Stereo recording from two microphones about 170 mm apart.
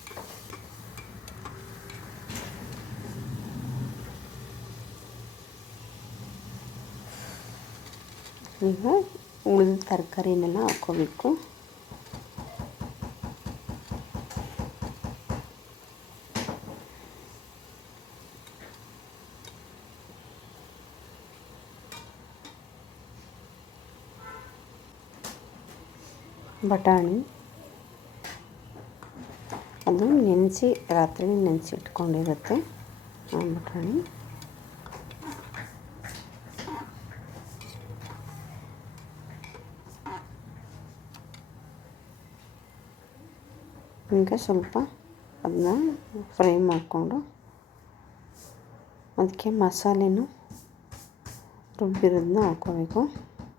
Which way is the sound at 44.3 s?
15° left (ahead or behind).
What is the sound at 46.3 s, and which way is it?
Speech, 20° left (ahead or behind).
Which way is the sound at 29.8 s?
20° left (ahead or behind).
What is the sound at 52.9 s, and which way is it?
Speech, 30° left (ahead or behind).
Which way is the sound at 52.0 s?
15° left (ahead or behind).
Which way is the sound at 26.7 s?
20° left (ahead or behind).